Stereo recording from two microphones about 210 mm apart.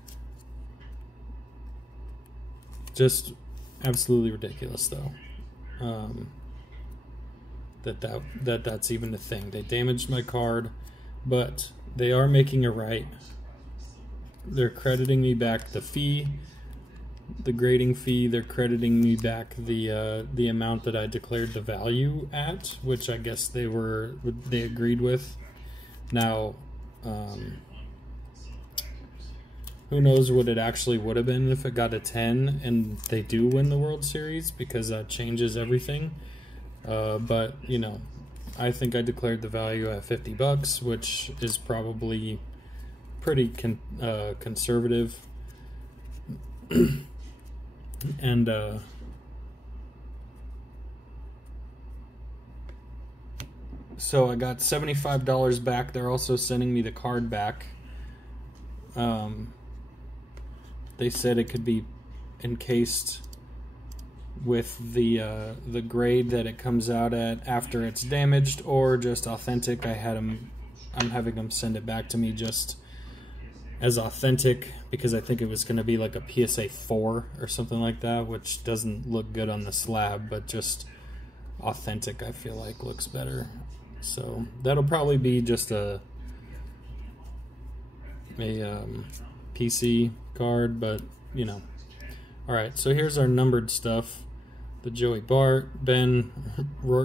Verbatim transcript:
Just absolutely ridiculous, though. Um, that, that that that's even a thing. They damaged my card, but they are making it right. They're crediting me back the fee, the grading fee. They're crediting me back the uh, the amount that I declared the value at, which I guess they were they agreed with. Now, um, who knows what it actually would have been if it got a ten and they do win the World Series, because that changes everything. Uh, but, you know, I think I declared the value at fifty bucks, which is probably pretty con uh, conservative. And, uh, so I got seventy-five dollars back. They're also sending me the card back. Um, they said it could be encased with the uh, the grade that it comes out at after it's damaged, or just authentic. I had them, I'm having them send it back to me just as authentic, because I think it was going to be like a P S A four or something like that, which doesn't look good on the slab, but just authentic I feel like looks better. So that'll probably be just a a um, P C card, but you know. All right, so here's our numbered stuff. The Joey Bart, Ben, Rourke.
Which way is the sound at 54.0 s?
5° left (ahead or behind).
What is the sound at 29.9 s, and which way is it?
Speech, 20° left (ahead or behind).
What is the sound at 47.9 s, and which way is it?
Speech, 35° left (ahead or behind).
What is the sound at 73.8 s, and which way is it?
Speech, 30° left (ahead or behind).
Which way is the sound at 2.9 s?
15° left (ahead or behind).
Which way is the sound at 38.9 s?
15° left (ahead or behind).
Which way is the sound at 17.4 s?
20° left (ahead or behind).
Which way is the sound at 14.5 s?
25° left (ahead or behind).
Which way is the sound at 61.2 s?
10° left (ahead or behind).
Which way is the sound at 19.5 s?
20° left (ahead or behind).